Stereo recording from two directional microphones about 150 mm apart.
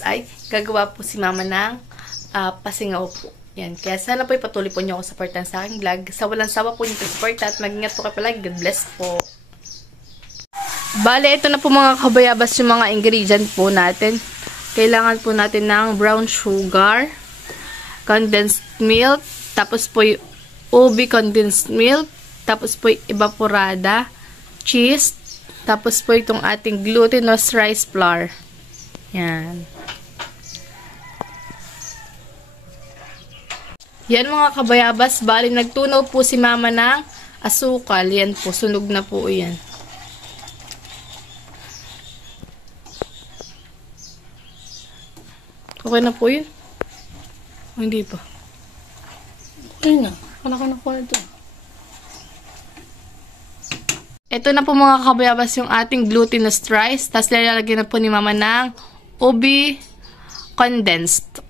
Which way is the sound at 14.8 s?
5° right (ahead or behind).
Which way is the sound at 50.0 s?
50° left (ahead or behind).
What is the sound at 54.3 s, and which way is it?
A woman's voice, 5° left (ahead or behind).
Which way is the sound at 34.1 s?
10° left (ahead or behind).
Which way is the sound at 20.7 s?
5° right (ahead or behind).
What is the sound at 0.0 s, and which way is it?
A woman's voice, 5° right (ahead or behind).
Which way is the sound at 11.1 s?
10° right (ahead or behind).